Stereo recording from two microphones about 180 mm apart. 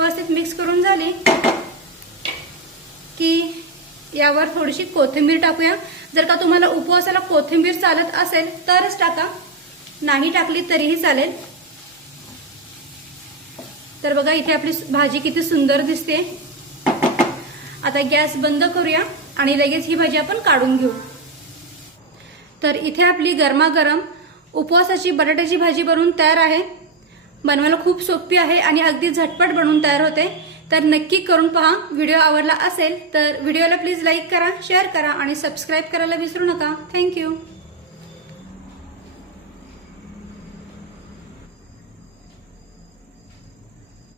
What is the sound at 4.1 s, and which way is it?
A woman's voice, 65° right (ahead or behind).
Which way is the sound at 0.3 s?
70° right (ahead or behind).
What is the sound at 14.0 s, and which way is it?
A woman's voice, 70° right (ahead or behind).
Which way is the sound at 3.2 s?
65° right (ahead or behind).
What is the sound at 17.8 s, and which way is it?
A woman's voice, 70° right (ahead or behind).